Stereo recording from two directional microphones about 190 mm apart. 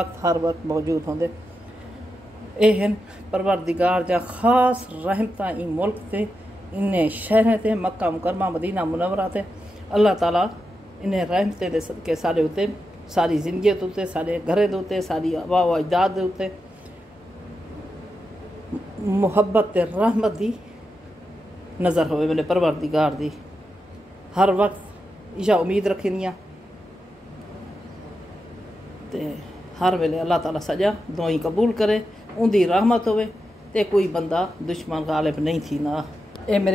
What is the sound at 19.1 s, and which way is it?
A woman's voice, 10° right (ahead or behind).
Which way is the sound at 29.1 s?
Centre (ahead or behind).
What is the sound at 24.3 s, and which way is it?
A man's voice, 5° right (ahead or behind).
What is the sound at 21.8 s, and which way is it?
A man's voice, 5° right (ahead or behind).